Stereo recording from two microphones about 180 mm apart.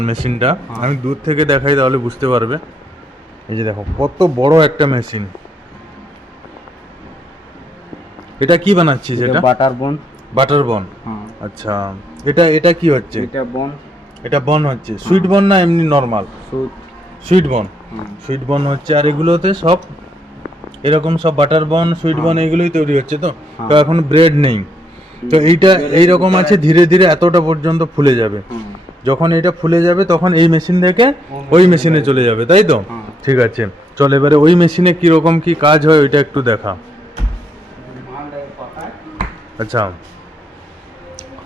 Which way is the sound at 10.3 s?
30° right (ahead or behind).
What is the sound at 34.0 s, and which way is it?
A man's voice, 20° right (ahead or behind).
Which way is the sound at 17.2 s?
35° right (ahead or behind).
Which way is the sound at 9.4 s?
30° left (ahead or behind).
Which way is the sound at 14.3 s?
30° right (ahead or behind).